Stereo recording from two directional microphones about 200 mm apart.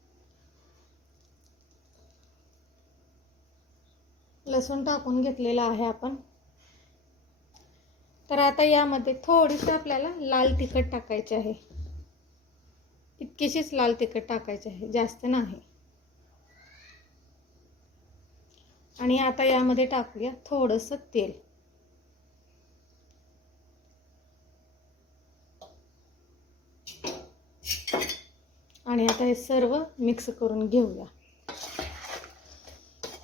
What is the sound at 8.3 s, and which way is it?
A woman's voice, 30° left (ahead or behind).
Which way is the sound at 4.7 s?
35° left (ahead or behind).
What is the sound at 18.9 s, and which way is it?
A woman's voice, 35° left (ahead or behind).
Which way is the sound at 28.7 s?
35° left (ahead or behind).